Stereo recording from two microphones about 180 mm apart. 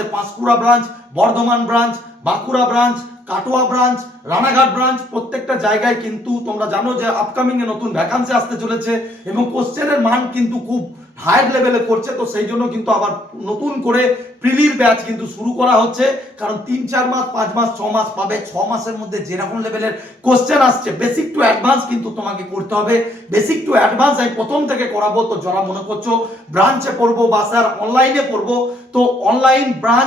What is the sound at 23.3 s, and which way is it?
A man's voice, 10° right (ahead or behind).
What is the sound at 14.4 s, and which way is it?
A man's voice, 10° right (ahead or behind).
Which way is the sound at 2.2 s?
5° right (ahead or behind).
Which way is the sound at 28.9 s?
5° right (ahead or behind).